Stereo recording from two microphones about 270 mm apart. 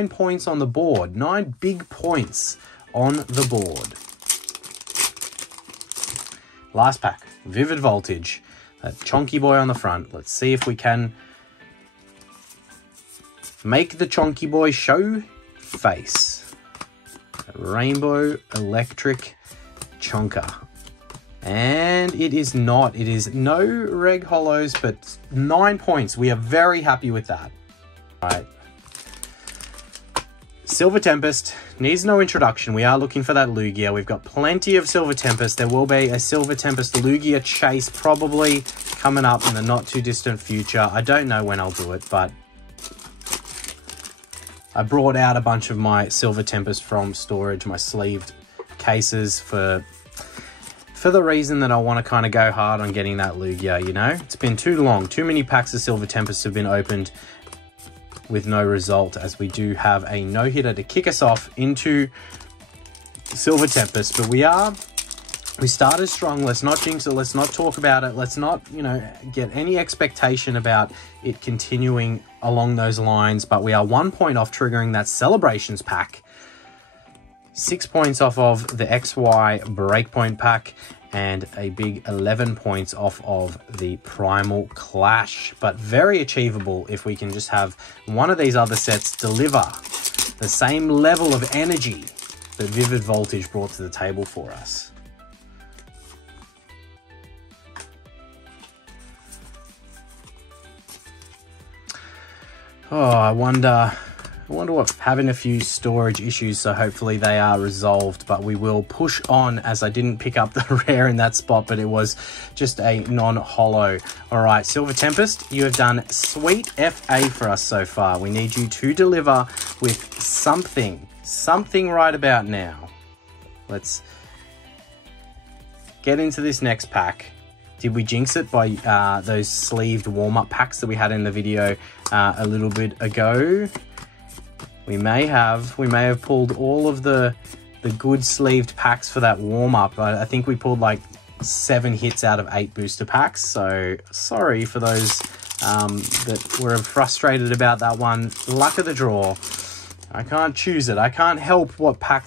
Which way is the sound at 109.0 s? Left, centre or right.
Centre.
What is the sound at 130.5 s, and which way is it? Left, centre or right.
Speech, centre.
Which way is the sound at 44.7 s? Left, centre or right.
Centre.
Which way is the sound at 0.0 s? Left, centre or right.
Centre.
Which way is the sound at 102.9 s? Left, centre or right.
Centre.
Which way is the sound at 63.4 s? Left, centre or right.
Centre.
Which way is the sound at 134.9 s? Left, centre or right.
Centre.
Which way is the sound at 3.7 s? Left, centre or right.
Centre.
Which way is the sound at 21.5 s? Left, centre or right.
Centre.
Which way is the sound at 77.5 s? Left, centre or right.
Centre.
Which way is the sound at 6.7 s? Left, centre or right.
Centre.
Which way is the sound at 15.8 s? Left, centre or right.
Centre.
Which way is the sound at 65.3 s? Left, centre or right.
Centre.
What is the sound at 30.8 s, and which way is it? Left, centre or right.
Speech, centre.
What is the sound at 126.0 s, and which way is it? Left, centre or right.
Speech, centre.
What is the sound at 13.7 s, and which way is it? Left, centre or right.
Speech, centre.